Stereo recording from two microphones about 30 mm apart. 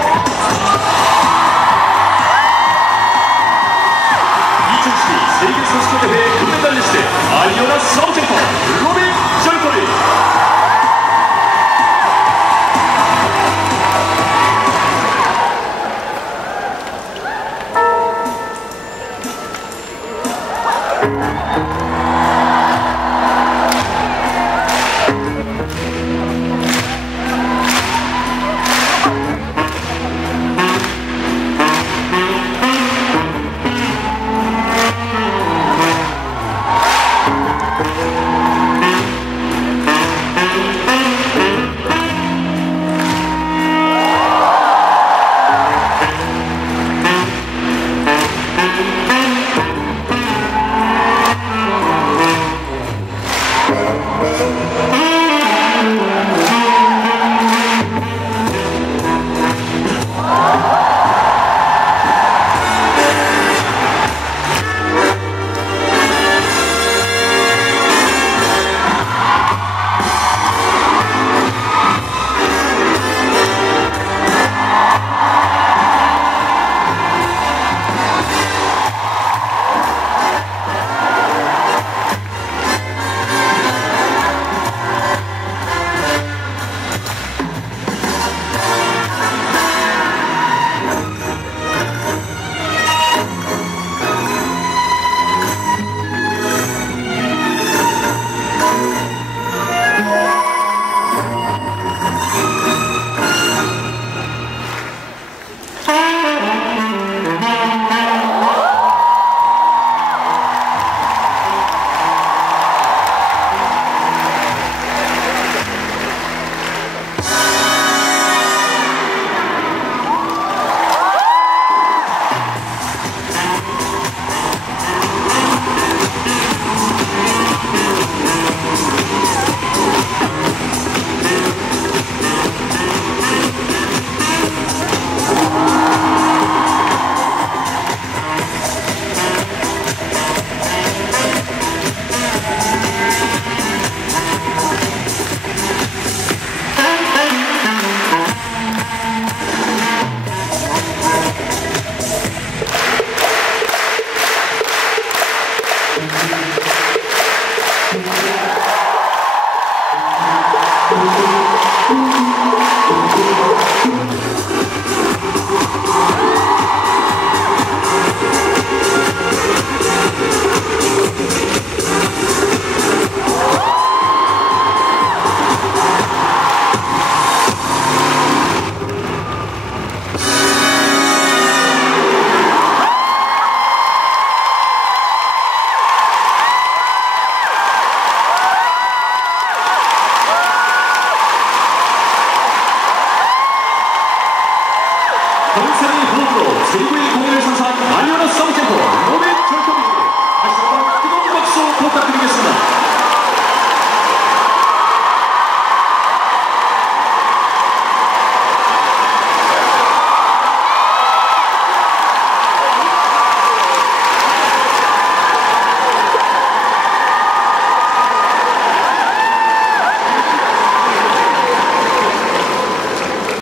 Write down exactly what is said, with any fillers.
이천십이 세계선수권대회 금메달리스트 아리오나 사우젠코, 로빈 절거리. 건설의 호흡으로 최고의 공연을 선사한 아리오나 사우젠코, 로빈 절거리에게 다시 한번 뜨거운 박수 부탁드리겠습니다.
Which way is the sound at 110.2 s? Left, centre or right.
Centre.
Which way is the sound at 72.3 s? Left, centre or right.
Right.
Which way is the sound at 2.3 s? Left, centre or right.
Right.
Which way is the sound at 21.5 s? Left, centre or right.
Centre.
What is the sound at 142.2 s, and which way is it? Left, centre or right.
Music, centre.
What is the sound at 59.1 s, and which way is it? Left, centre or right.
Music, centre.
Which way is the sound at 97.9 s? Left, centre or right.
Centre.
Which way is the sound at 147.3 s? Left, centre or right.
Centre.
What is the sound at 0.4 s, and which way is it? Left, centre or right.
Music, centre.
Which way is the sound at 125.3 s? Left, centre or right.
Centre.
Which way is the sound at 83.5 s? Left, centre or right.
Centre.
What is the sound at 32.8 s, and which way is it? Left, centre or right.
Music, centre.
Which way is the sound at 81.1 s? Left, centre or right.
Centre.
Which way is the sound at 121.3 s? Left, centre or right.
Right.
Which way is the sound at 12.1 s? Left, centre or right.
Centre.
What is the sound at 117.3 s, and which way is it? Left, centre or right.
Music, right.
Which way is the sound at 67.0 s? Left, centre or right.
Right.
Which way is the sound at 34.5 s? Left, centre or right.
Centre.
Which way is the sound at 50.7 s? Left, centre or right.
Centre.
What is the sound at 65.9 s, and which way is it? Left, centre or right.
Music, right.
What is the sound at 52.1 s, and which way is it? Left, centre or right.
Music, centre.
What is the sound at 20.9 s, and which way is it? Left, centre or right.
Music, centre.